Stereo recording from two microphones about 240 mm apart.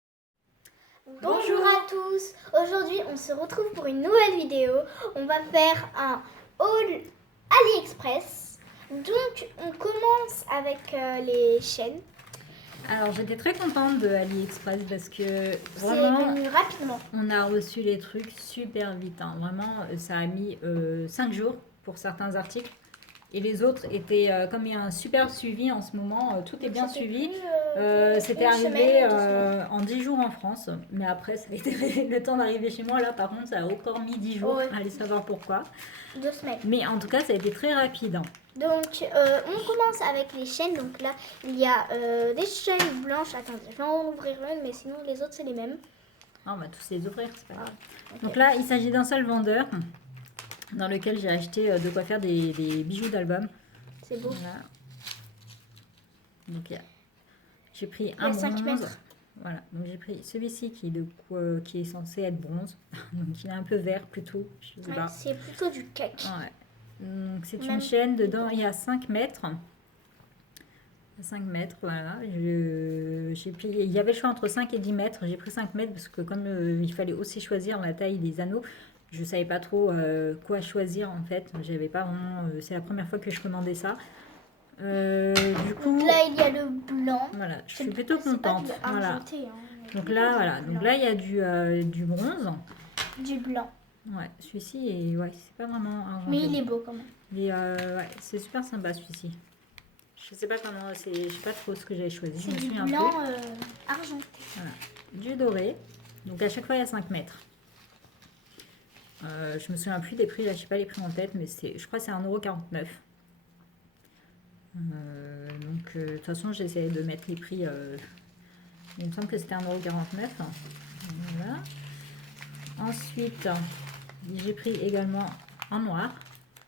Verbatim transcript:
Bonjour à tous. Aujourd'hui on se retrouve pour une nouvelle vidéo. On va faire un haul AliExpress. Donc on commence avec euh, les chaînes. Alors j'étais très contente de AliExpress parce que vraiment c'est venu rapidement. On a reçu les trucs super vite. Hein. Vraiment ça a mis euh, cinq jours pour certains articles. Et les autres étaient, euh, comme il y a un super suivi en ce moment, euh, tout est bien suivi. Euh, C'était arrivé euh, en dix jours en France, mais après ça a été le temps d'arriver chez moi. Là par contre ça a encore mis dix jours, ouais. Allez savoir pourquoi. Deux semaines. Mais en tout cas ça a été très rapide. Hein. Donc euh, on commence avec les chaînes. Donc là il y a euh, des chaînes blanches. Attendez, je vais en ouvrir une, mais sinon les autres c'est les mêmes. Ah, on va tous les ouvrir, c'est pas grave. Ah, okay. Donc là il s'agit d'un seul vendeur, dans lequel j'ai acheté de quoi faire des, des bijoux d'album. C'est beau. Voilà. Donc j'ai pris un bronze. Voilà. Donc j'ai pris celui-ci qui, qui est censé être bronze. Donc il est un peu vert plutôt. Ouais, c'est plutôt du cake. Ouais. Donc c'est une chaîne. Dedans il y a cinq mètres. cinq mètres, voilà. Je, j'ai pris, il y avait le choix entre cinq et dix mètres. J'ai pris cinq mètres parce que comme euh, il fallait aussi choisir la taille des anneaux. Je ne savais pas trop euh, quoi choisir en fait. J'avais pas vraiment. Euh, c'est la première fois que je commandais ça. Euh, du coup. Donc là il y a le blanc. Voilà, je suis plutôt contente. Voilà. Hein. Donc là voilà. Donc là il y a du euh, du bronze. Du blanc. Ouais, celui-ci est ouais, c'est pas vraiment argenté. Mais il est beau quand même. Et euh, ouais, c'est super sympa celui-ci. Je sais pas comment. C'est, je sais pas trop ce que j'avais choisi. C'est je me du blanc un peu. Euh, argenté. Voilà. Du doré. Donc à chaque fois il y a cinq mètres. Euh, je me souviens plus des prix, là, je sais pas les prix en tête, mais c'est, je crois que c'est un euro quarante-neuf. Euh, donc, euh, de toute façon, j'essayais de mettre les prix. Euh, il me semble que c'était un euro quarante-neuf. Voilà. Ensuite, j'ai pris également en noir.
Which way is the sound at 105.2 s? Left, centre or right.
Left.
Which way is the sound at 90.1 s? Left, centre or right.
Left.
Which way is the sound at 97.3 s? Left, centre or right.
Left.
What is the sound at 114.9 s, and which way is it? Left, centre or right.
Mantra, left.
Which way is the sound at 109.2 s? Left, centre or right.
Left.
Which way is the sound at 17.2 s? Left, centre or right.
Left.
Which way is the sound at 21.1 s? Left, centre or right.
Left.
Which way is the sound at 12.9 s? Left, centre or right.
Left.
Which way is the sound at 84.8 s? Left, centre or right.
Left.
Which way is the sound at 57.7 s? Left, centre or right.
Left.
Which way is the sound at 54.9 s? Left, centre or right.
Left.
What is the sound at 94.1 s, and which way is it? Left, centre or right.
Speech, left.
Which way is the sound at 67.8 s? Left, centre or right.
Left.